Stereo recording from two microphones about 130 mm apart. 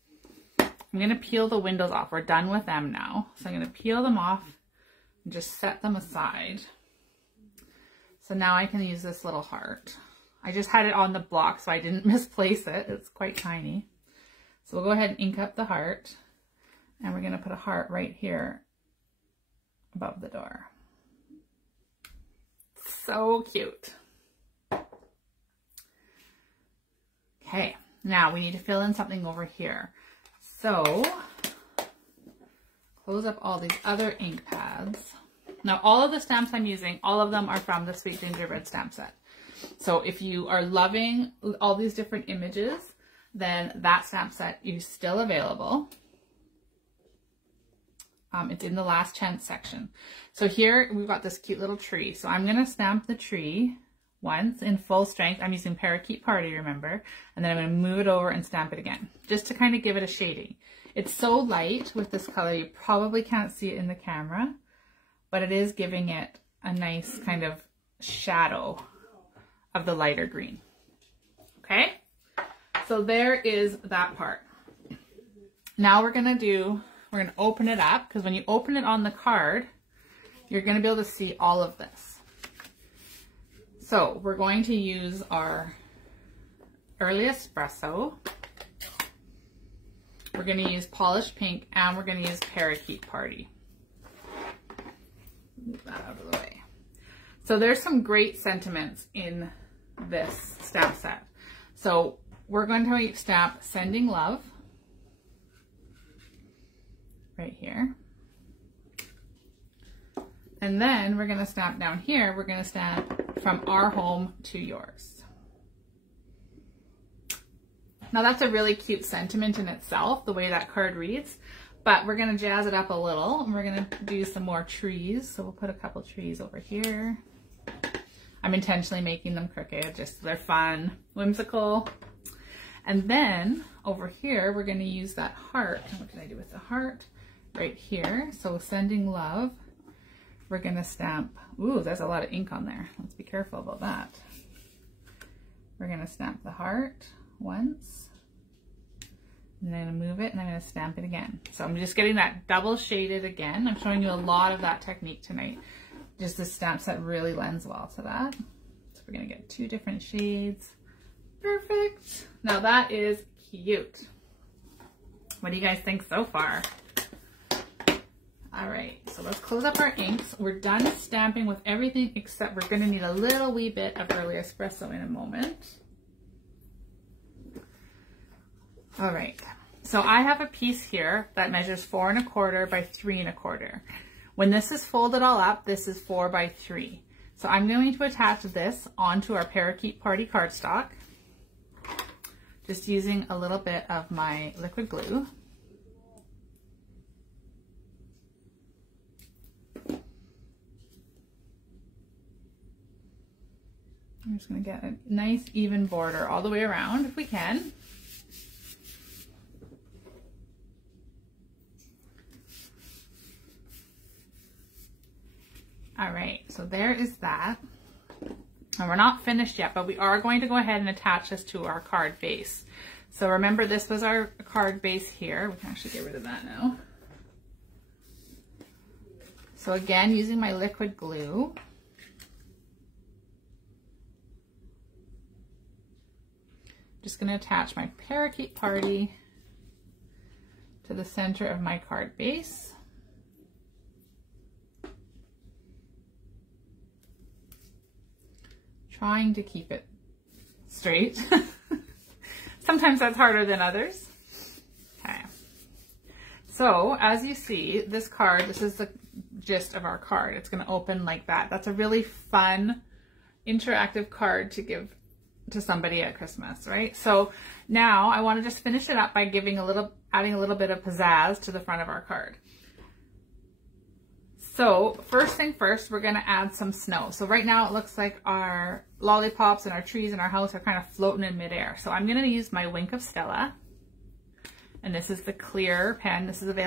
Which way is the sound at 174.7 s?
5° right (ahead or behind).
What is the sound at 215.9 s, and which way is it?
Speech, 15° right (ahead or behind).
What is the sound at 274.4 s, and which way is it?
Speech, 15° right (ahead or behind).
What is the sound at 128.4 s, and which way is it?
Speech, 30° right (ahead or behind).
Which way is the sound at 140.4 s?
20° right (ahead or behind).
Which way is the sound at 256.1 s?
15° right (ahead or behind).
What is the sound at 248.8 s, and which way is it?
A woman's voice, 35° right (ahead or behind).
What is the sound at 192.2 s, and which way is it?
Speech, 15° right (ahead or behind).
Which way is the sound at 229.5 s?
25° right (ahead or behind).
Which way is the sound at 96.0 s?
20° right (ahead or behind).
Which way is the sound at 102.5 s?
30° right (ahead or behind).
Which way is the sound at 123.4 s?
55° right (ahead or behind).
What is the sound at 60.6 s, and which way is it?
A woman's voice, 35° right (ahead or behind).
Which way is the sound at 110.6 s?
20° right (ahead or behind).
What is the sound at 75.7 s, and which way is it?
Speech, 25° right (ahead or behind).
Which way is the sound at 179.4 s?
20° right (ahead or behind).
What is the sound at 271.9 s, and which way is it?
Speech, 5° right (ahead or behind).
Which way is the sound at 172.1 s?
25° right (ahead or behind).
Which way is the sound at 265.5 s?
20° right (ahead or behind).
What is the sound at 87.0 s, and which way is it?
Speech, 30° right (ahead or behind).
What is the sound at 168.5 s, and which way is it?
Speech, 25° right (ahead or behind).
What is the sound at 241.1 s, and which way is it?
A woman's voice, 25° right (ahead or behind).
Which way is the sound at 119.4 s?
30° right (ahead or behind).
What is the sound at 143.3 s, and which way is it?
Speech, 15° right (ahead or behind).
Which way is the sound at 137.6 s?
30° right (ahead or behind).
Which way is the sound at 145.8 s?
15° right (ahead or behind).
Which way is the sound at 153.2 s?
30° right (ahead or behind).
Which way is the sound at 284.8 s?
15° right (ahead or behind).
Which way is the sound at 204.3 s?
20° right (ahead or behind).